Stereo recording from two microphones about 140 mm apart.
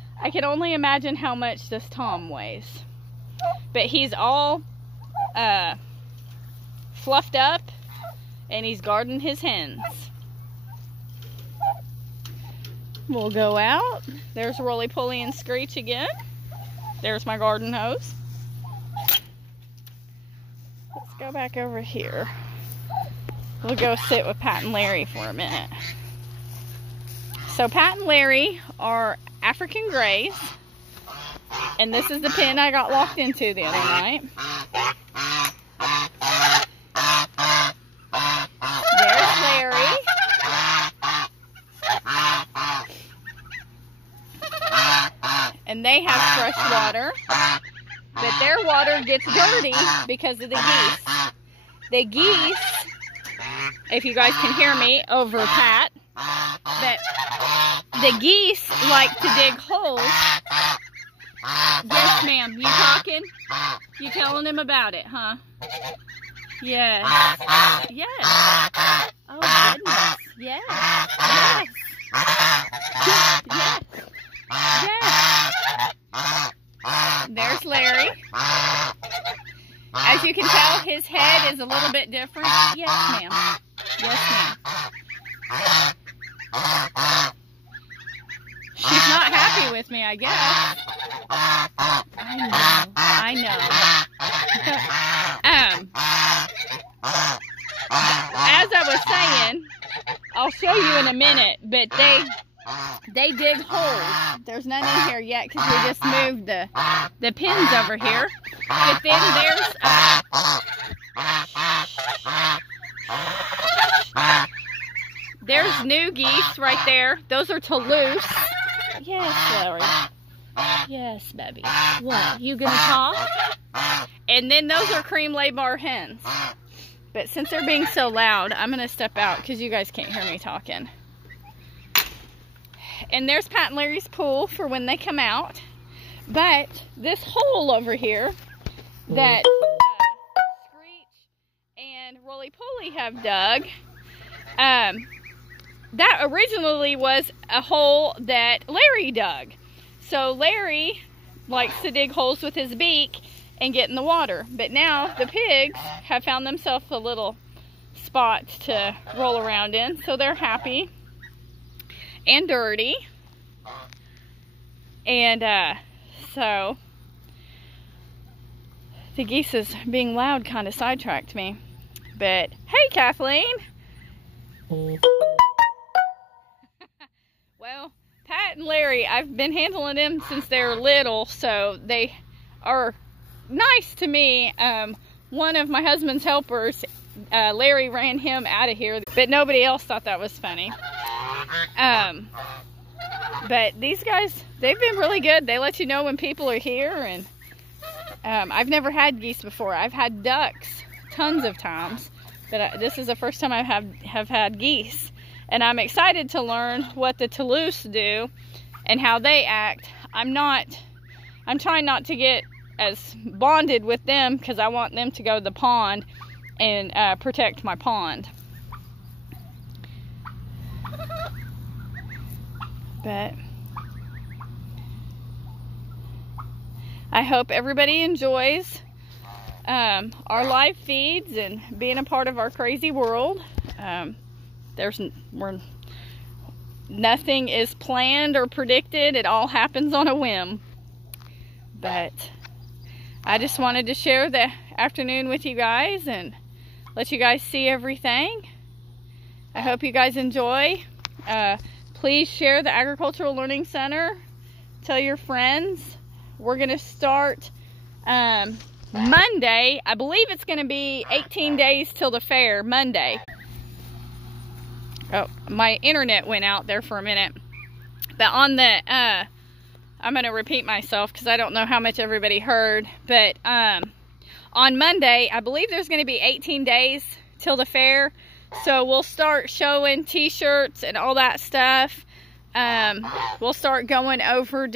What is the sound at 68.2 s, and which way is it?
Speech, 30° left (ahead or behind).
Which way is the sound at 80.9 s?
15° right (ahead or behind).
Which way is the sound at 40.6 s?
Centre (ahead or behind).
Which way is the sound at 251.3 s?
15° right (ahead or behind).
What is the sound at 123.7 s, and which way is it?
Goose, 10° left (ahead or behind).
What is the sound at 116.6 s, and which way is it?
Speech, 5° left (ahead or behind).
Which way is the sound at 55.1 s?
35° right (ahead or behind).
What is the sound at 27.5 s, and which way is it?
Speech, 15° right (ahead or behind).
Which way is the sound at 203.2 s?
5° right (ahead or behind).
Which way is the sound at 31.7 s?
25° right (ahead or behind).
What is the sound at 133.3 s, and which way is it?
Speech, 10° left (ahead or behind).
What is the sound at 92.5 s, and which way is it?
Goose, 5° left (ahead or behind).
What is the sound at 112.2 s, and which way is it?
Goose, 10° right (ahead or behind).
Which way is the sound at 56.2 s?
20° right (ahead or behind).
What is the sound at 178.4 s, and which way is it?
Speech, 5° right (ahead or behind).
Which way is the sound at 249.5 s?
5° right (ahead or behind).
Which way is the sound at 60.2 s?
Centre (ahead or behind).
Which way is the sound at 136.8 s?
30° right (ahead or behind).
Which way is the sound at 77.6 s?
10° right (ahead or behind).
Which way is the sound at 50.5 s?
20° left (ahead or behind).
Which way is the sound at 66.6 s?
20° right (ahead or behind).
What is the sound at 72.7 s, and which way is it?
Goose, 25° left (ahead or behind).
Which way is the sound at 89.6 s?
25° right (ahead or behind).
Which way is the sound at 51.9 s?
15° right (ahead or behind).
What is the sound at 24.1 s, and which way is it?
Speech, 20° right (ahead or behind).